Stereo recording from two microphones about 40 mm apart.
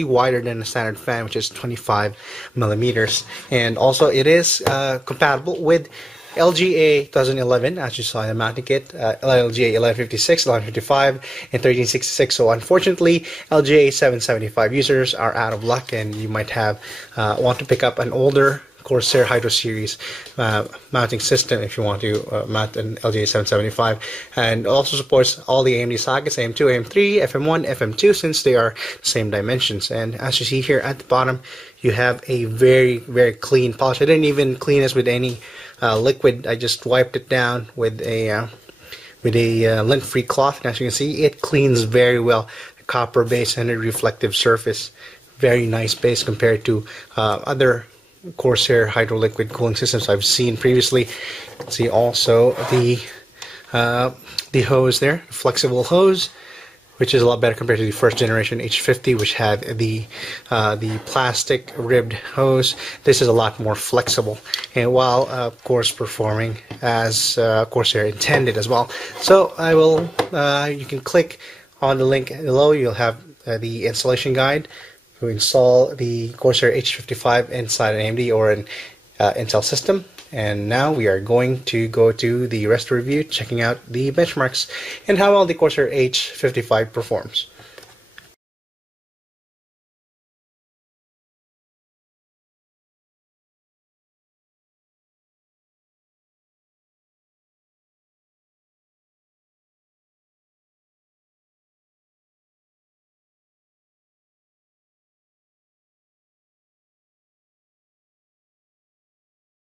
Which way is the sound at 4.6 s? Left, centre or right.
Centre.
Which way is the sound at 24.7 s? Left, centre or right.
Left.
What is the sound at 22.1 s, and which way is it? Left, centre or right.
Speech, left.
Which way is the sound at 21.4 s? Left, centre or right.
Left.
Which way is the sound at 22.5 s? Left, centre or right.
Left.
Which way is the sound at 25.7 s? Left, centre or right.
Centre.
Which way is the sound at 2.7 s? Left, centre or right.
Left.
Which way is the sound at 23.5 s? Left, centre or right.
Left.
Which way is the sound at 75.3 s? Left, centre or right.
Right.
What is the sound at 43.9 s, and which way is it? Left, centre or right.
Speech, centre.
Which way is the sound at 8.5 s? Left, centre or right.
Left.